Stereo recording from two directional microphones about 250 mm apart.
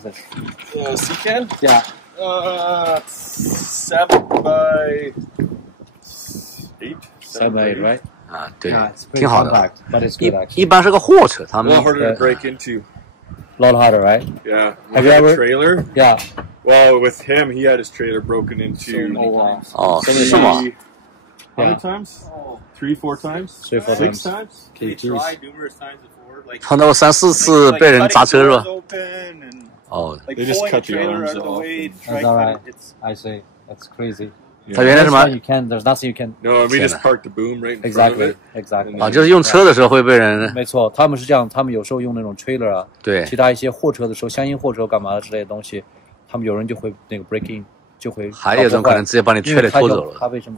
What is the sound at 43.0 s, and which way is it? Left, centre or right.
A man's voice, centre.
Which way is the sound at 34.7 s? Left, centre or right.
Centre.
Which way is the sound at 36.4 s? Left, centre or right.
Right.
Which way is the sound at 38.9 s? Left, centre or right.
Centre.